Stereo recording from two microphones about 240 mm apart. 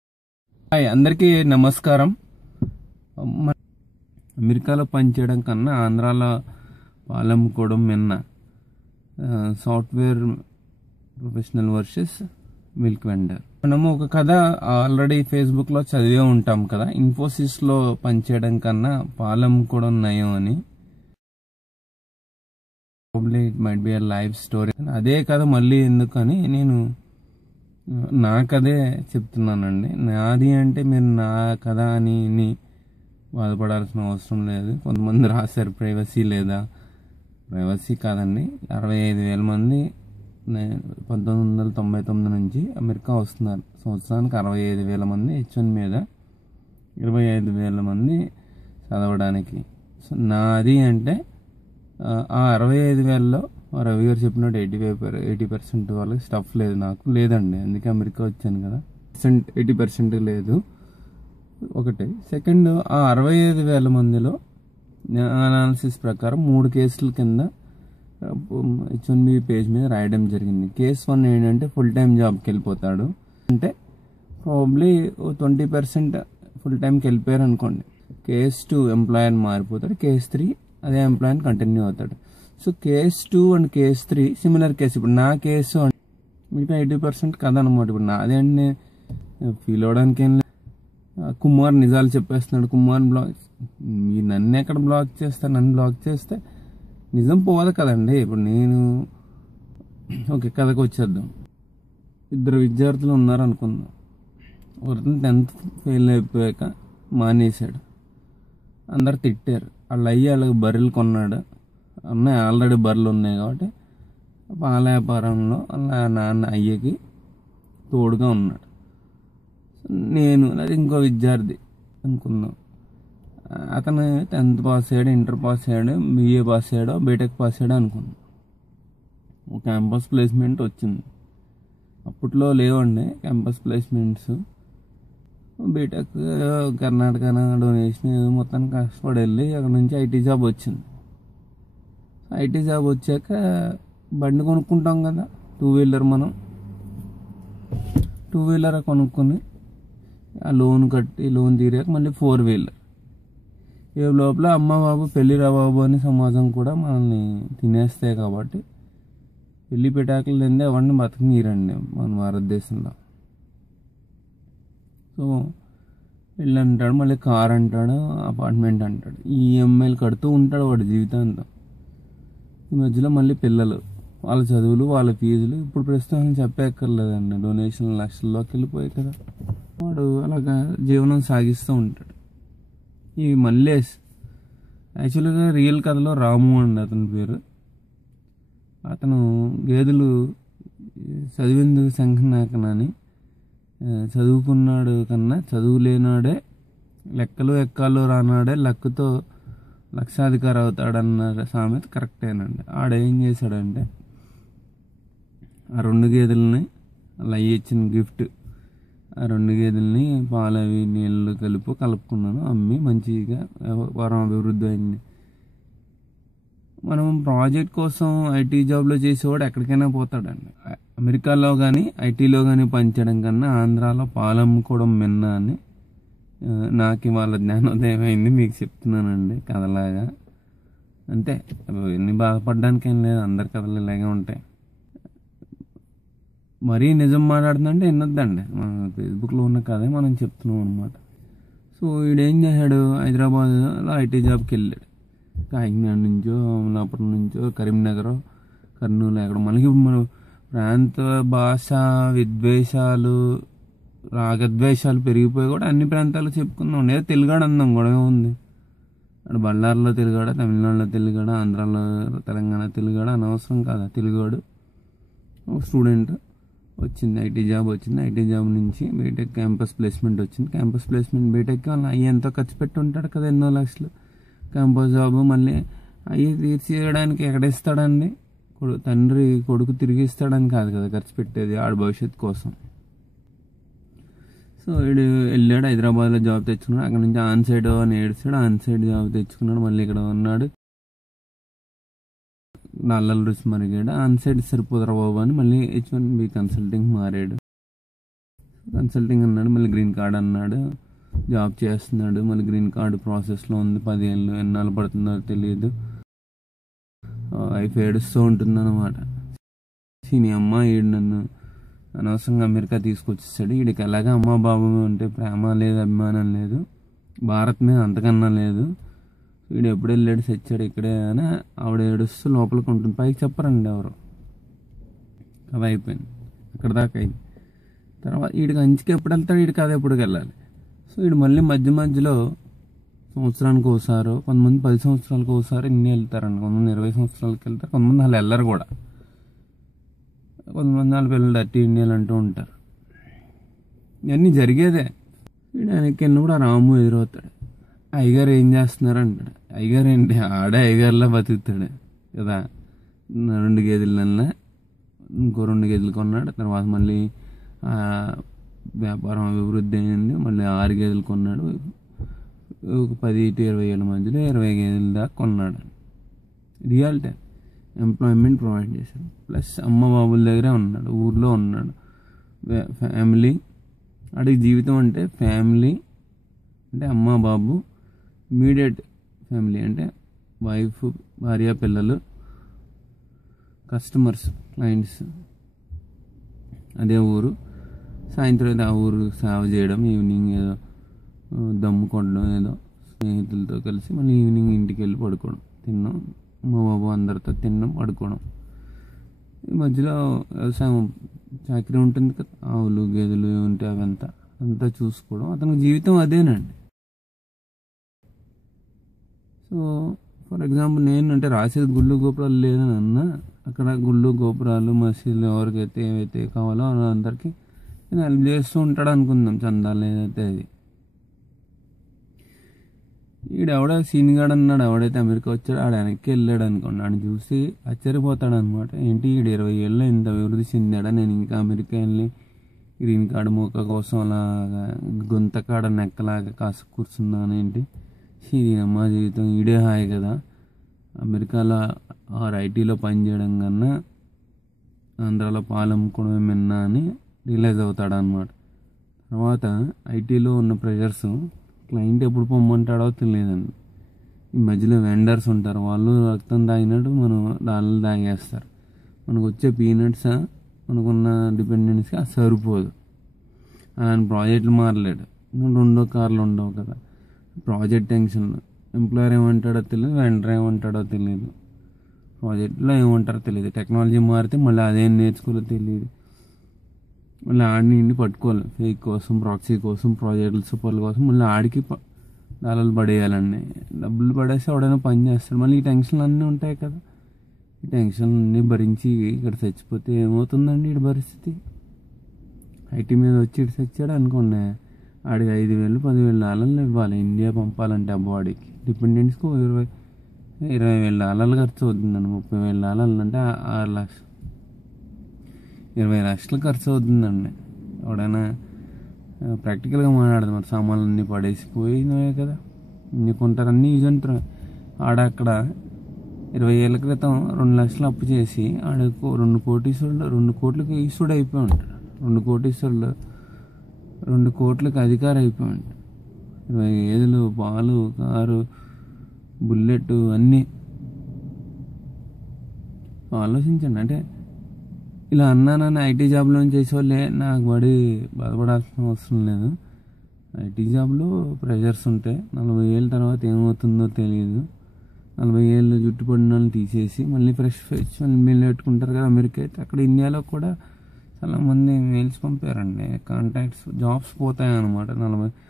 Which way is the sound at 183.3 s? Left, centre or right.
Centre.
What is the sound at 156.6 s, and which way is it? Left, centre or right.
Speech, centre.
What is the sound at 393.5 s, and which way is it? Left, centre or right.
A man's voice, centre.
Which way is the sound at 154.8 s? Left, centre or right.
Centre.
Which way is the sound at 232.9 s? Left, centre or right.
Centre.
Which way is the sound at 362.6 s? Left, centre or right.
Centre.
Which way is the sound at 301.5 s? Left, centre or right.
Centre.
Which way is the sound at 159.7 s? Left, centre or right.
Centre.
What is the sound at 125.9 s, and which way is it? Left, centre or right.
Speech, centre.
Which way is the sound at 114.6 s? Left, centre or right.
Centre.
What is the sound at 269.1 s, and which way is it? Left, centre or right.
Speech, centre.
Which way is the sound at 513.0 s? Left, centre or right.
Centre.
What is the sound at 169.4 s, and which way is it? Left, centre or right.
Speech, right.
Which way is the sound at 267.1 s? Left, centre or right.
Left.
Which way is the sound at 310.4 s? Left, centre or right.
Centre.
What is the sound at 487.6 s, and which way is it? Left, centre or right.
A man's voice, centre.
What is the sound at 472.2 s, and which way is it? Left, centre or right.
Speech, centre.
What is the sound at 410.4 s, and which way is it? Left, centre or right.
A man's voice, centre.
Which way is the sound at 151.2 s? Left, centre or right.
Right.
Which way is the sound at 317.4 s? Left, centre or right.
Centre.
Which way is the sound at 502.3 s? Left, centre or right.
Centre.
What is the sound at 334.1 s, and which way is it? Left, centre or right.
Speech, centre.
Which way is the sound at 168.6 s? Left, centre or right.
Centre.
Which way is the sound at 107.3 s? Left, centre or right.
Centre.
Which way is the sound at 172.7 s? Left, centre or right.
Centre.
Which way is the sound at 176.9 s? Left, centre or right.
Centre.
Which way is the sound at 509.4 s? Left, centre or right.
Centre.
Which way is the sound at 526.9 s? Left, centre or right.
Centre.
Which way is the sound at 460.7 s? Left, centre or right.
Centre.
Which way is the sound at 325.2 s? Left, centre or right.
Centre.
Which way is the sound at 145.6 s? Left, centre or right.
Centre.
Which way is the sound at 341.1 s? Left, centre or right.
Centre.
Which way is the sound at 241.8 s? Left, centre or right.
Centre.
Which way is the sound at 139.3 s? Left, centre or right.
Centre.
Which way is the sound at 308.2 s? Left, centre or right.
Centre.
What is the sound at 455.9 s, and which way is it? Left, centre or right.
Speech, centre.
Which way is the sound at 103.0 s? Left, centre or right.
Centre.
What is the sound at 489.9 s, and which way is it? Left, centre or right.
A man's voice, centre.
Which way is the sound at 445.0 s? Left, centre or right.
Centre.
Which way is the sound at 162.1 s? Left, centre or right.
Centre.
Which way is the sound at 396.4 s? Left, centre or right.
Centre.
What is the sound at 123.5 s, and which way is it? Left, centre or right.
Speech, centre.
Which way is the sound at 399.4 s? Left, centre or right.
Centre.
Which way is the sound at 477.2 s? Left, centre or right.
Centre.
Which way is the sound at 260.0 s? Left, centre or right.
Centre.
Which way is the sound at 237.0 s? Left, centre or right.
Centre.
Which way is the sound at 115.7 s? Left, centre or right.
Centre.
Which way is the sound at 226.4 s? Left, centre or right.
Centre.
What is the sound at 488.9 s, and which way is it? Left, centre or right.
Speech, right.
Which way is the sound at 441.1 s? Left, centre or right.
Centre.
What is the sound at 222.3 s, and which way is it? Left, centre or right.
Speech, centre.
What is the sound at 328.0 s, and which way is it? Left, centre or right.
Speech, centre.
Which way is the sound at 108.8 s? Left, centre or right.
Centre.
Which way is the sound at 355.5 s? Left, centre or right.
Centre.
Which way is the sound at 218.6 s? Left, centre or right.
Centre.